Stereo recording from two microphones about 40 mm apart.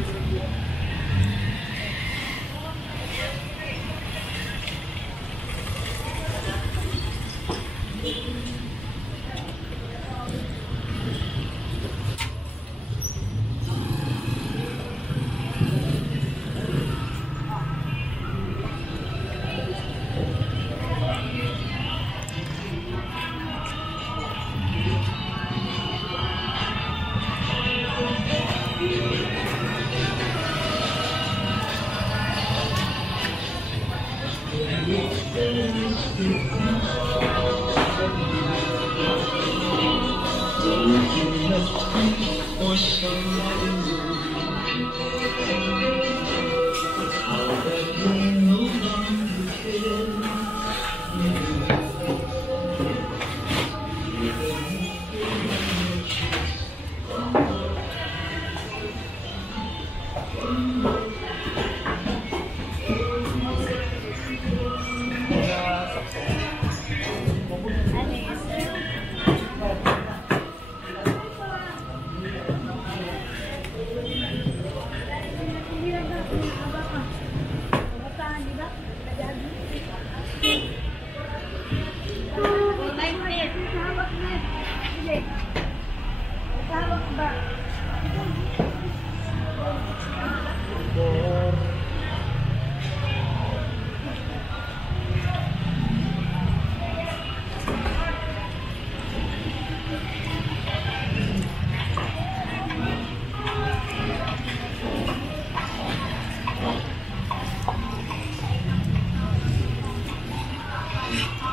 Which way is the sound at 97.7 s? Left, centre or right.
Centre.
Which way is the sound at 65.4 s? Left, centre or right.
Left.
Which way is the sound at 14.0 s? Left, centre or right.
Centre.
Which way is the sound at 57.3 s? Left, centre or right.
Right.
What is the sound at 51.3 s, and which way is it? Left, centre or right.
Music, right.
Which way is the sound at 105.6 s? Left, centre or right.
Centre.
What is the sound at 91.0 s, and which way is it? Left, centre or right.
Music, centre.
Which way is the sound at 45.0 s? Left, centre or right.
Right.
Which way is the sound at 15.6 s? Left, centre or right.
Left.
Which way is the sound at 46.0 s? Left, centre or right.
Right.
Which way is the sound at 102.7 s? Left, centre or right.
Centre.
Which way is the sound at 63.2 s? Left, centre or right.
Centre.